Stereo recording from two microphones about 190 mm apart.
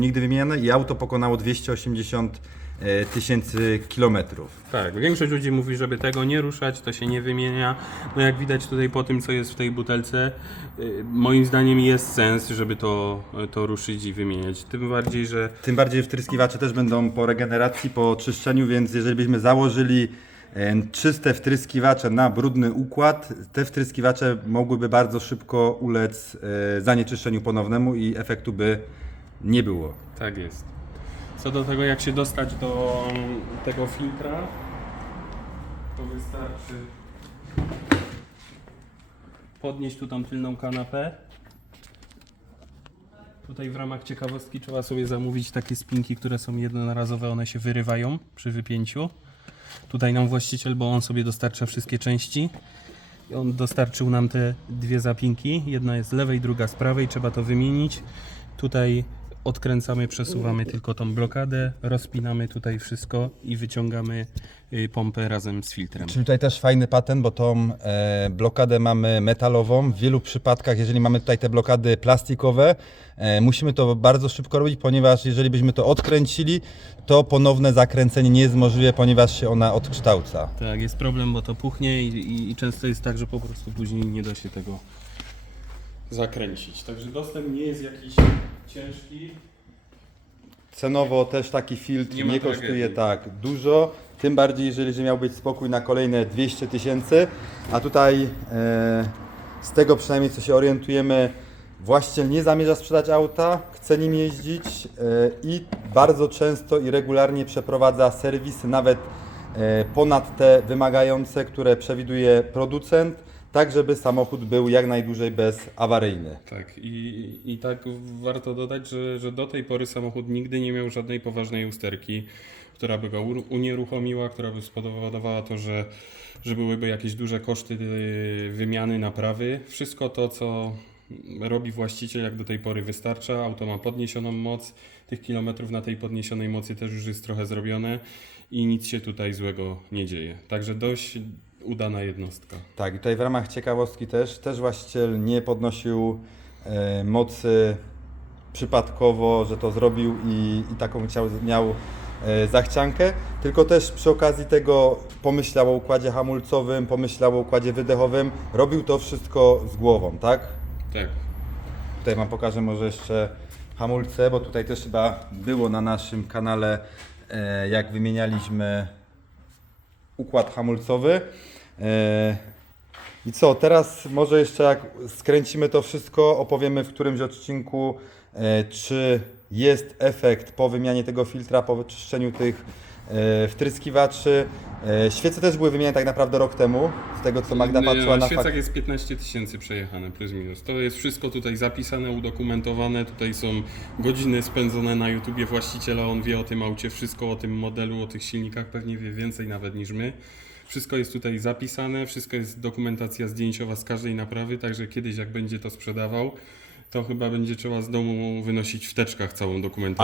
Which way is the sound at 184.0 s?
10° right (ahead or behind).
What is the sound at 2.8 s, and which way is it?
Speech, 10° right (ahead or behind).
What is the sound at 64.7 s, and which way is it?
Speech, 10° right (ahead or behind).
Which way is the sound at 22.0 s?
Centre (ahead or behind).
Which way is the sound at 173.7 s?
Centre (ahead or behind).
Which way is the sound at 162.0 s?
Centre (ahead or behind).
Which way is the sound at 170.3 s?
5° right (ahead or behind).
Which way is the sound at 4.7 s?
15° right (ahead or behind).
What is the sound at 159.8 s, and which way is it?
A man's voice, centre (ahead or behind).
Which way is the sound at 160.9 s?
60° right (ahead or behind).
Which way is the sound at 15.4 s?
5° right (ahead or behind).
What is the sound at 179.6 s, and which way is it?
Speech, 15° right (ahead or behind).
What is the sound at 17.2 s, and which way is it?
Speech, 5° left (ahead or behind).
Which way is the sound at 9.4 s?
25° left (ahead or behind).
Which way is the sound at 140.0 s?
60° right (ahead or behind).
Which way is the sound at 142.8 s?
Centre (ahead or behind).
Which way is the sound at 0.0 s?
15° right (ahead or behind).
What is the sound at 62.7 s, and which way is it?
Speech, 50° right (ahead or behind).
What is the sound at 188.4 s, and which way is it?
Speech, 65° right (ahead or behind).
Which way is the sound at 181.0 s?
15° right (ahead or behind).